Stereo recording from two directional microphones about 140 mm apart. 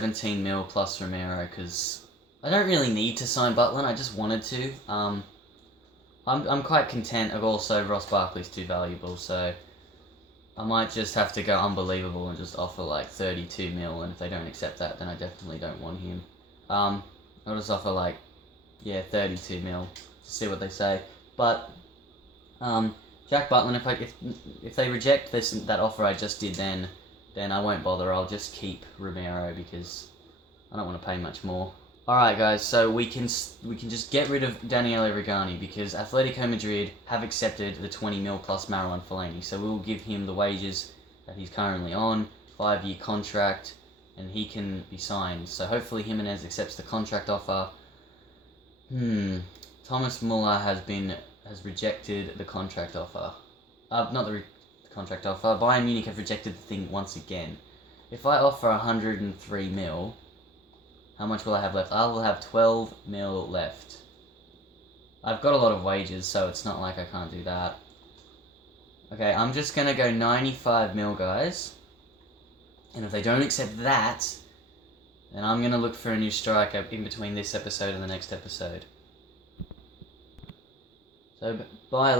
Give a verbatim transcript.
seventeen mil plus Romero, because I don't really need to sign Butland, I just wanted to. Um, I'm, I'm quite content, of also Ross Barkley's too valuable, so I might just have to go unbelievable and just offer like thirty-two mil, and if they don't accept that, then I definitely don't want him. Um, I'll just offer like, yeah, thirty-two mil to see what they say. But um, Jack Butland, if I if if they reject this that offer I just did, then then I won't bother. I'll just keep Romero because I don't want to pay much more. All right, guys. So we can we can just get rid of Daniele Rugani because Atletico Madrid have accepted the twenty mil plus Marouane Fellaini. So we'll give him the wages that he's currently on, five year contract, and he can be signed. So hopefully Jimenez accepts the contract offer. Hmm. Thomas Muller has been has rejected the contract offer. Uh, not the, re- the contract offer. Bayern Munich have rejected the thing once again. If I offer one hundred three mil, how much will I have left? I will have twelve mil left. I've got a lot of wages, so it's not like I can't do that. Okay, I'm just gonna go ninety-five mil, guys. And if they don't accept that, then I'm gonna look for a new striker in between this episode and the next episode. So, bye.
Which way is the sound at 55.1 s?
40° left (ahead or behind).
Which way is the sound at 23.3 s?
35° left (ahead or behind).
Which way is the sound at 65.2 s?
40° left (ahead or behind).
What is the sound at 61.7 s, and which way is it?
Speech, 40° left (ahead or behind).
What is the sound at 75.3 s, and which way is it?
Speech, 40° left (ahead or behind).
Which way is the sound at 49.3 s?
40° left (ahead or behind).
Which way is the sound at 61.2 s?
40° left (ahead or behind).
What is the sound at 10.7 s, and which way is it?
Speech, 40° left (ahead or behind).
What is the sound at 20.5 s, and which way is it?
Speech, 35° left (ahead or behind).